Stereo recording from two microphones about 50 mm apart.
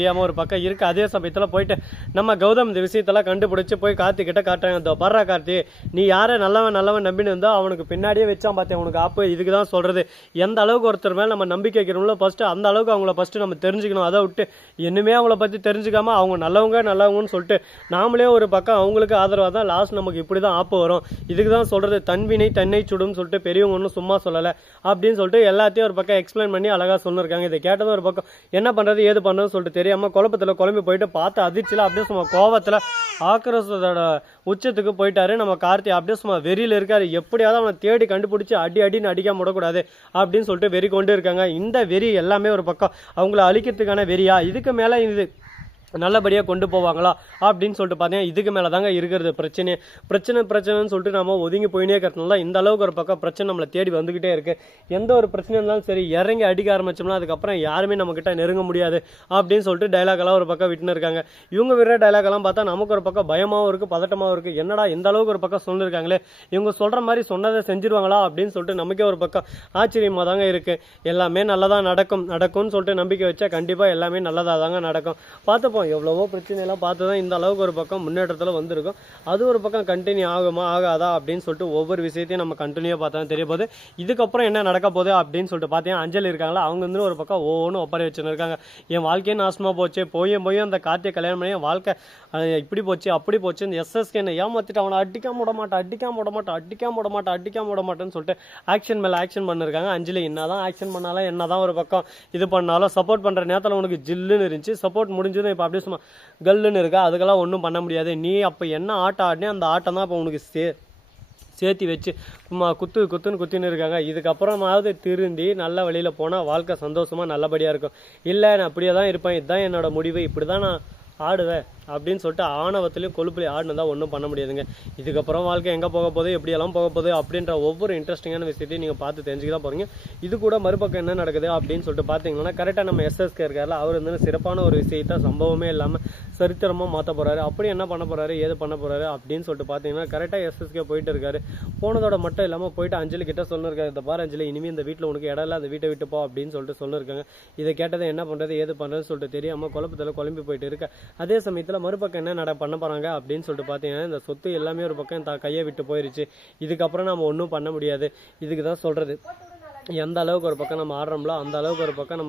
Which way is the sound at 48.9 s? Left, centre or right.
Right.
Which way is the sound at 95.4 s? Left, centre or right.
Right.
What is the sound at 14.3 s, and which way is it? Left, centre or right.
Speech, right.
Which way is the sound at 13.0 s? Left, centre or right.
Left.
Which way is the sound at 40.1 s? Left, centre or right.
Left.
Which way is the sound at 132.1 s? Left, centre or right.
Right.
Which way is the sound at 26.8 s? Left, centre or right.
Right.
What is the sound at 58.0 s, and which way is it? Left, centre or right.
Speech, right.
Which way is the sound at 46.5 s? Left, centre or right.
Right.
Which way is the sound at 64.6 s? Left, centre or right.
Right.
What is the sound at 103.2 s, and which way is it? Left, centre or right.
Speech, left.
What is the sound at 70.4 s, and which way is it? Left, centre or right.
Speech, centre.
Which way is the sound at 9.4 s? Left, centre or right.
Right.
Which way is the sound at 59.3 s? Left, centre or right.
Centre.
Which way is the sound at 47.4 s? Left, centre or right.
Right.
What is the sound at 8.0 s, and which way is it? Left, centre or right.
Speech, right.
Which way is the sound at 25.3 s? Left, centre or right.
Centre.